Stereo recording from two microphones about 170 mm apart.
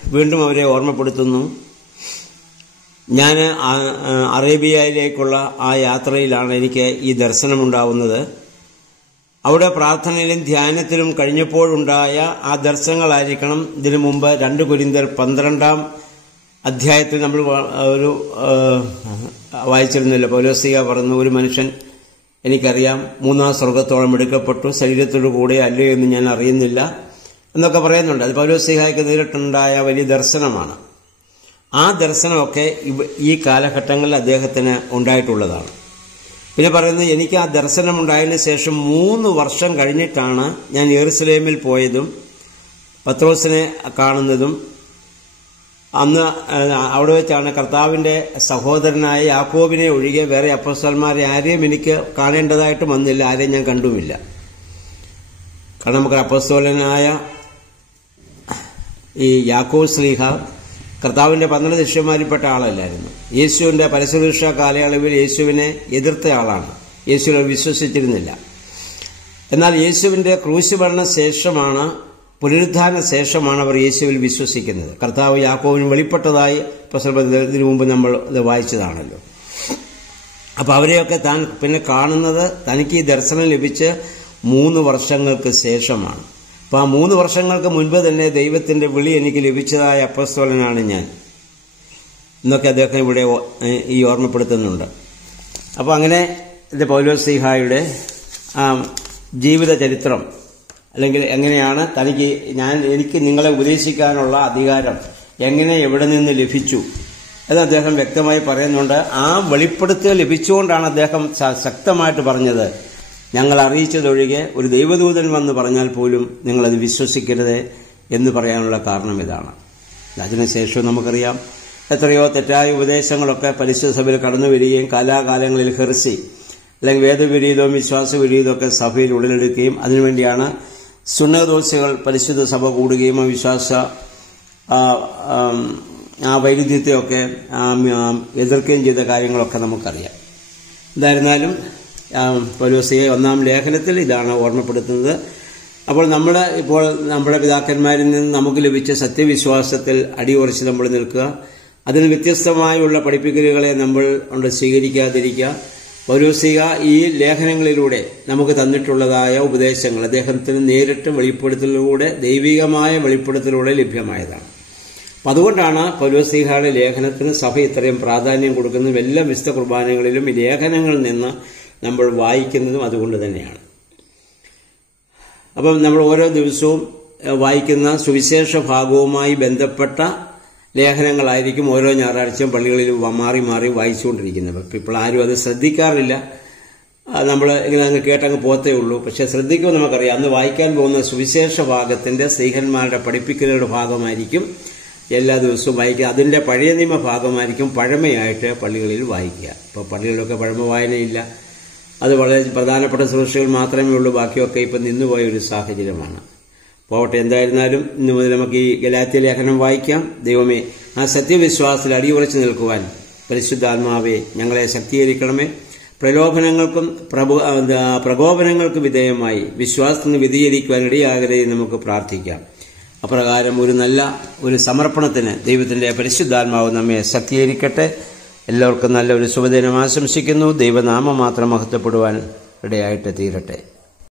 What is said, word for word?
വീണ്ടും അവരെ ഓർമ്മപ്പെടുത്തുന്നു. ഞാൻ അറേബ്യയിലേക്കുള്ള ആ യാത്രയിലാണ് എനിക്ക് ഈ ദർശനമുണ്ടാവുന്നത്. അവിടെ പ്രാർത്ഥനയിലും ധ്യാനത്തിലും കഴിഞ്ഞപ്പോഴുണ്ടായ ആ ദർശനങ്ങളായിരിക്കണം ഇതിനു മുമ്പ് രണ്ട് കൊരിന്ത്യർ പന്ത്രണ്ടാം അധ്യായത്തിൽ നമ്മൾ ഒരു വായിച്ചിരുന്നില്ല. പൗലോസ്ലീഹ പറഞ്ഞു, ഒരു മനുഷ്യൻ എനിക്കറിയാം, മൂന്നാം സ്വർഗത്തോളം എടുക്കപ്പെട്ടു, ശരീരത്തോടു കൂടെ അല്ലയോ എന്ന് ഞാൻ അറിയുന്നില്ല എന്നൊക്കെ പറയുന്നുണ്ട്. അത് പൗലോസ്ലീഹയ്ക്ക് നേരിട്ടുണ്ടായ വലിയ ദർശനമാണ്. ആ ദർശനമൊക്കെ ഈ കാലഘട്ടങ്ങളിൽ അദ്ദേഹത്തിന് ഉണ്ടായിട്ടുള്ളതാണ്. പിന്നെ പറയുന്നത്, എനിക്ക് ആ ദർശനം ഉണ്ടായതിനു ശേഷം മൂന്ന് വർഷം കഴിഞ്ഞിട്ടാണ് ഞാൻ യെരുസലേമിൽ പോയതും പത്രോസിനെ കാണുന്നതും. അന്ന് അവിടെ വെച്ചാണ് കർത്താവിന്റെ സഹോദരനായ യാക്കോബിനെ ഒഴികെ വേറെ അപ്പോസ്തലന്മാരെ ആരെയും എനിക്ക് കാണേണ്ടതായിട്ട് വന്നില്ല, ആരെയും ഞാൻ കണ്ടുമില്ല. കാരണം നമുക്ക് അപ്പോസ്തലനായ ഈ യാക്കോബ് ശ്ലീഹ കർത്താവിന്റെ പന്ത്രണ്ട് ശിഷ്യന്മാരിൽപ്പെട്ട ആളല്ലായിരുന്നു. യേശുവിന്റെ പരശുരക്ഷ കാലയളവിൽ യേശുവിനെ എതിർത്ത ആളാണ്. യേശുവിനെ വിശ്വസിച്ചിരുന്നില്ല. എന്നാൽ യേശുവിന്റെ ക്രൂശ് മരണ ശേഷമാണ്, പുനരുദ്ധാന ശേഷമാണ് അവർ യേശുവിൽ വിശ്വസിക്കുന്നത്. കർത്താവ് യാക്കോബിന് വെളിപ്പെട്ടതായി ഇതിനു മുമ്പ് നമ്മൾ ഇത് വായിച്ചതാണല്ലോ. അപ്പൊ അവരെയൊക്കെ താൻ പിന്നെ കാണുന്നത് തനിക്ക് ഈ ദർശനം ലഭിച്ച് മൂന്ന് വർഷങ്ങൾക്ക് ശേഷമാണ്. അപ്പൊ ആ മൂന്ന് വർഷങ്ങൾക്ക് മുൻപ് തന്നെ ദൈവത്തിന്റെ വിളി എനിക്ക് ലഭിച്ചതായ അപ്പോസ്തലനാണ് ഞാൻ എന്നൊക്കെ അദ്ദേഹം ഇവിടെ ഈ ഓർമ്മപ്പെടുത്തുന്നുണ്ട്. അപ്പൊ അങ്ങനെ ഇത് പൗലോസ്ലീഹായുടെ ആ ജീവിത ചരിത്രം, അല്ലെങ്കിൽ എങ്ങനെയാണ് തനിക്ക് ഞാൻ എനിക്ക് നിങ്ങളെ ഉപദേശിക്കാനുള്ള അധികാരം എങ്ങനെ എവിടെ നിന്ന് ലഭിച്ചു എന്ന് അദ്ദേഹം വ്യക്തമായി പറയുന്നുണ്ട്. ആ വെളിപ്പെടുത്തൽ ലഭിച്ചുകൊണ്ടാണ് അദ്ദേഹം ശക്തമായിട്ട് പറഞ്ഞത്, ഞങ്ങൾ അറിയിച്ചതൊഴികെ ഒരു ദൈവദൂതൻ വന്ന് പറഞ്ഞാൽ പോലും നിങ്ങളത് വിശ്വസിക്കരുത് എന്ന് പറയാനുള്ള കാരണം ഇതാണ്. അതിനുശേഷം നമുക്കറിയാം എത്രയോ തെറ്റായ ഉപദേശങ്ങളൊക്കെ പരിശുദ്ധ സഭയിൽ കടന്നു വരികയും കാലാകാലങ്ങളിൽ ഹെർസി അല്ലെങ്കിൽ വേദവിരീതവും വിശ്വാസവിരീതവും ഒക്കെ സഭയിൽ ഉടലെടുക്കുകയും അതിനുവേണ്ടിയാണ് സുന്നതദോസികൾ പരിശുദ്ധ സഭ കൂടുകയും ആ വിശ്വാസ ആ വൈരുദ്ധ്യത്തെയൊക്കെ എതിർക്കുകയും ചെയ്ത കാര്യങ്ങളൊക്കെ നമുക്കറിയാം. എന്തായിരുന്നാലും പൗലോസ്ലീഹ ഒന്നാം ലേഖനത്തിൽ ഇതാണ് ഓർമ്മപ്പെടുത്തുന്നത്. അപ്പോൾ നമ്മുടെ ഇപ്പോൾ നമ്മുടെ പിതാക്കന്മാരിൽ നിന്ന് നമുക്ക് ലഭിച്ച സത്യവിശ്വാസത്തിൽ അടിയുറച്ച് നമ്മൾ നിൽക്കുക. അതിന് വ്യത്യസ്തമായുള്ള പഠിപ്പിക്കലുകളെ നമ്മൾ കൊണ്ട് സ്വീകരിക്കാതിരിക്കുക. പൗലോസ്ലീഹ ഈ ലേഖനങ്ങളിലൂടെ നമുക്ക് തന്നിട്ടുള്ളതായ ഉപദേശങ്ങൾ അദ്ദേഹത്തിന് നേരിട്ട് വെളിപ്പെടുത്തലിലൂടെ, ദൈവികമായ വെളിപ്പെടുത്തലിലൂടെ ലഭ്യമായതാണ്. അപ്പം അതുകൊണ്ടാണ് പൗലോസ്ലീഹയുടെ ലേഖനത്തിന് സഭ ഇത്രയും പ്രാധാന്യം കൊടുക്കുന്നതും എല്ലാ വിശുദ്ധ കുർബാനകളിലും ഈ ലേഖനങ്ങളിൽ നിന്ന് നമ്മൾ വായിക്കുന്നതും അതുകൊണ്ട് തന്നെയാണ്. അപ്പം നമ്മൾ ഓരോ ദിവസവും വായിക്കുന്ന സുവിശേഷ ഭാഗവുമായി ബന്ധപ്പെട്ട ലേഖനങ്ങളായിരിക്കും ഓരോ ഞായറാഴ്ചയും പള്ളികളിൽ മാറി മാറി വായിച്ചുകൊണ്ടിരിക്കുന്നത്. ഇപ്പോൾ ആരും അത് ശ്രദ്ധിക്കാറില്ല. നമ്മൾ ഇങ്ങനെ അങ്ങ് കേട്ടങ്ങ് പോത്തേ ഉള്ളൂ. പക്ഷെ ശ്രദ്ധിക്കുമ്പോൾ നമുക്കറിയാം, അന്ന് വായിക്കാൻ പോകുന്ന സുവിശേഷ ഭാഗത്തിന്റെ സ്ത്രീഹന്മാരുടെ പഠിപ്പിക്കലുടെ ഭാഗമായിരിക്കും എല്ലാ ദിവസവും വായിക്കുക. അതിന്റെ പഴയ നിയമ ഭാഗമായിരിക്കും പഴമയായിട്ട് പള്ളികളിൽ വായിക്കുക. ഇപ്പോൾ പള്ളികളിലൊക്കെ പഴമ വായനയില്ല. അത് വളരെ പ്രധാനപ്പെട്ട ശുശ്രൂഷകൾ മാത്രമേ ഉള്ളൂ. ബാക്കിയൊക്കെ ഇപ്പം നിന്നുപോയ ഒരു സാഹചര്യമാണ്. പോകട്ടെ, എന്തായിരുന്നാലും ഇന്നു മുതൽ നമുക്ക് ഈ ഗലാത്യ ലേഖനം വായിക്കാം. ദൈവമേ, ആ സത്യവിശ്വാസത്തിൽ അടിയുറച്ചു നിൽക്കുവാൻ പരിശുദ്ധാത്മാവെ ഞങ്ങളെ ശക്തീകരിക്കണമേ. പ്രലോഭനങ്ങൾക്കും പ്രകോപനങ്ങൾക്കും വിധേയമായി വിശ്വാസത്തിന് വ്യതിചലിക്കുവാൻ ഇടയാകരുതേ നമുക്ക് പ്രാർത്ഥിക്കാം. അപ്രകാരം ഒരു നല്ല ഒരു സമർപ്പണത്തിന് ദൈവത്തിന്റെ പരിശുദ്ധാത്മാവ് നമ്മെ ശക്തീകരിക്കട്ടെ. എല്ലാവർക്കും നല്ലൊരു ശുഭദിനം ആശംസിക്കുന്നു. ദൈവനാമം മാത്രം മഹത്വപ്പെടുവാൻ ഇടയായിട്ട് തീരട്ടെ.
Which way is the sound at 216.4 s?
20° left (ahead or behind).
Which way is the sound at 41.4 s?
15° left (ahead or behind).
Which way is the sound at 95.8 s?
15° left (ahead or behind).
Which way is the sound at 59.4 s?
25° left (ahead or behind).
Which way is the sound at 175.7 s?
30° left (ahead or behind).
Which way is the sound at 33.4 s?
25° left (ahead or behind).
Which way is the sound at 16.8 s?
30° left (ahead or behind).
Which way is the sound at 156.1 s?
35° left (ahead or behind).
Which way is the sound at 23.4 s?
25° left (ahead or behind).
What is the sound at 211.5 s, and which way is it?
A man's voice, 30° left (ahead or behind).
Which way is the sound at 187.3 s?
25° left (ahead or behind).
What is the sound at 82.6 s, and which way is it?
A man's voice, 30° left (ahead or behind).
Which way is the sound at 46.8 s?
30° left (ahead or behind).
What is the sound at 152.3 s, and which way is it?
A man's voice, 30° left (ahead or behind).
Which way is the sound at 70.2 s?
25° left (ahead or behind).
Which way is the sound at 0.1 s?
20° left (ahead or behind).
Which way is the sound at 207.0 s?
40° left (ahead or behind).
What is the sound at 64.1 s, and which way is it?
A man's voice, 25° left (ahead or behind).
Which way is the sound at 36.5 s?
25° left (ahead or behind).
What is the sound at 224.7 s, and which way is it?
A man's voice, 20° left (ahead or behind).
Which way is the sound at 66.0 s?
25° left (ahead or behind).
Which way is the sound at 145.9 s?
30° left (ahead or behind).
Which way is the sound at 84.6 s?
25° left (ahead or behind).